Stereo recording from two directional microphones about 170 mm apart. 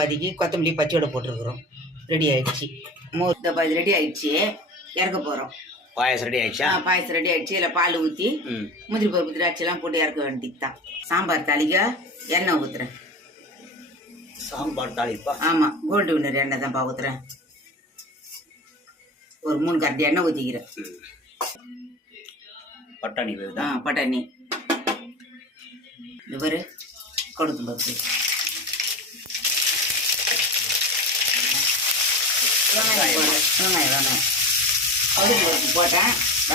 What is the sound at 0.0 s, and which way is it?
Speech, 25° right (ahead or behind).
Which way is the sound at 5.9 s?
5° right (ahead or behind).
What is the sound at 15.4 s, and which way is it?
Speech, 20° right (ahead or behind).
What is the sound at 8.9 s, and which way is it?
Speech, 25° right (ahead or behind).